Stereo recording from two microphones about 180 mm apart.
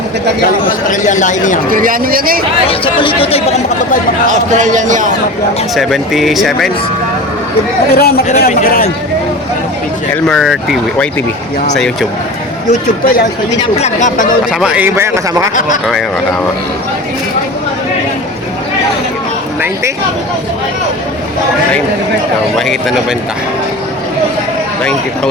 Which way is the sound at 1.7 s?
50° right (ahead or behind).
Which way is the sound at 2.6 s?
30° left (ahead or behind).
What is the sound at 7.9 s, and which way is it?
A man's voice, 60° left (ahead or behind).